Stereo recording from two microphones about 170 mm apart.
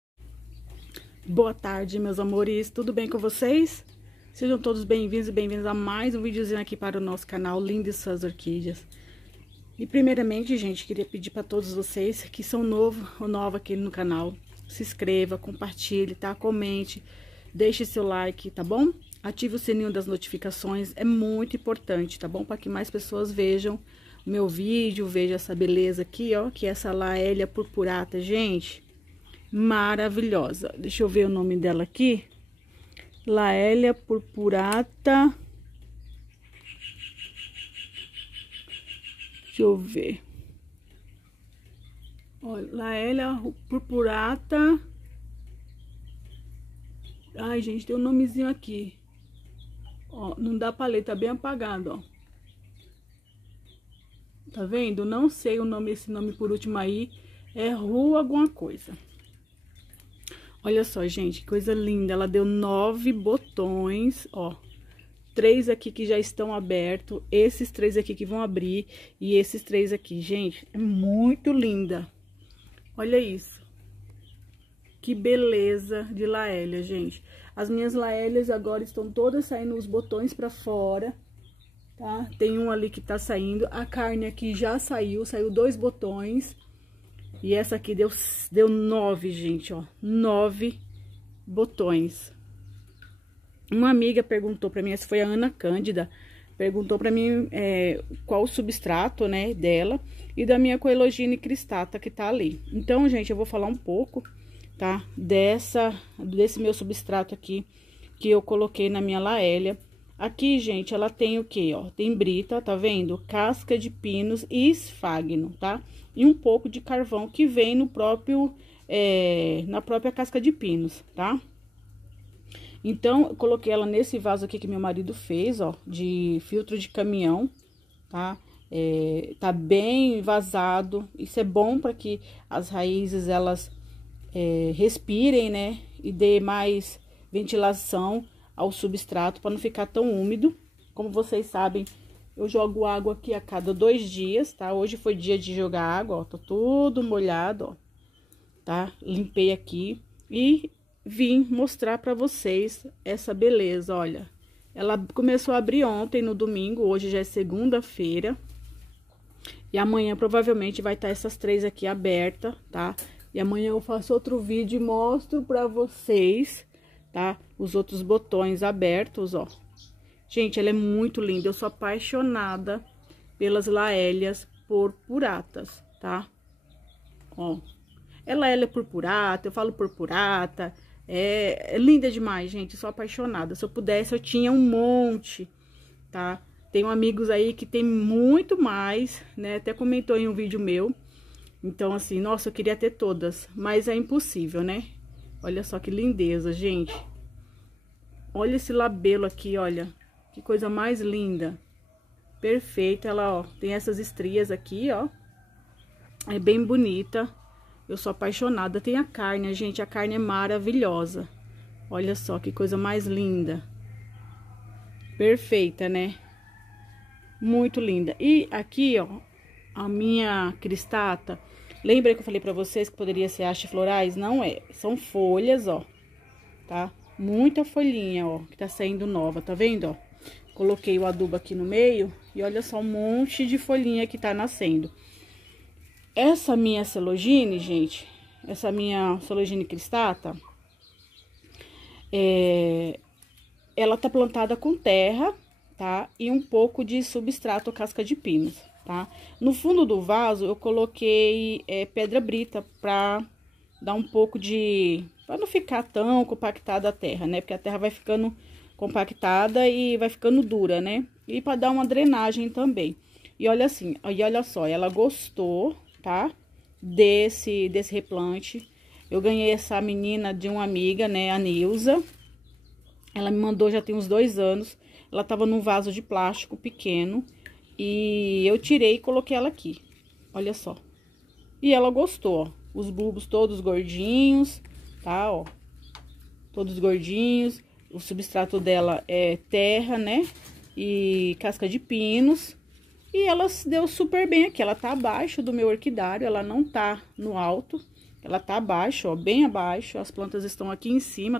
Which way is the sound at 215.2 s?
Centre (ahead or behind).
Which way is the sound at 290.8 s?
45° right (ahead or behind).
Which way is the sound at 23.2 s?
Centre (ahead or behind).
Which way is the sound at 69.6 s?
Centre (ahead or behind).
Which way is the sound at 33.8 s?
Centre (ahead or behind).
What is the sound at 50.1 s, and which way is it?
Speech, centre (ahead or behind).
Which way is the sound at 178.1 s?
5° right (ahead or behind).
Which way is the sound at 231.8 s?
Centre (ahead or behind).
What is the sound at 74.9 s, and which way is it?
A woman's voice, 10° right (ahead or behind).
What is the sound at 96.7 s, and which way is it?
Speech, 15° right (ahead or behind).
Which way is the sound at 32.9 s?
5° right (ahead or behind).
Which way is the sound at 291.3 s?
Centre (ahead or behind).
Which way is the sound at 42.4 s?
Centre (ahead or behind).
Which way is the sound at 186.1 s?
5° right (ahead or behind).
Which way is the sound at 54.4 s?
5° left (ahead or behind).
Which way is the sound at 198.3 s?
Centre (ahead or behind).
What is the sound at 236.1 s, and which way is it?
Speech, centre (ahead or behind).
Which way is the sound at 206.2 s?
5° right (ahead or behind).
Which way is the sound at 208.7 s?
5° left (ahead or behind).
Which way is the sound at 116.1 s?
Centre (ahead or behind).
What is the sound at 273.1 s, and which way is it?
Speech, centre (ahead or behind).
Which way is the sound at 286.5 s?
Centre (ahead or behind).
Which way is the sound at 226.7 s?
Centre (ahead or behind).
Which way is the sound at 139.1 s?
Centre (ahead or behind).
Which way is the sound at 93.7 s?
10° right (ahead or behind).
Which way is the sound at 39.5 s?
10° right (ahead or behind).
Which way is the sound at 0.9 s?
Centre (ahead or behind).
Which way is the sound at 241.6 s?
Centre (ahead or behind).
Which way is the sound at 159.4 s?
Centre (ahead or behind).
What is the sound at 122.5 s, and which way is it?
Speech, centre (ahead or behind).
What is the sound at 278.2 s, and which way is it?
Speech, centre (ahead or behind).